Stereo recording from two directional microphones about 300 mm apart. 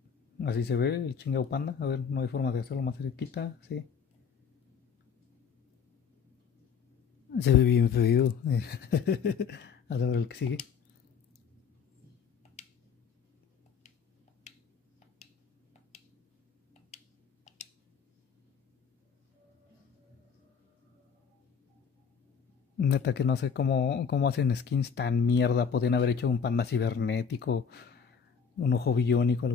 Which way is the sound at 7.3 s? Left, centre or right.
Left.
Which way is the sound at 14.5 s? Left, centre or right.
Left.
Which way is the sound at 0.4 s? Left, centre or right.
Left.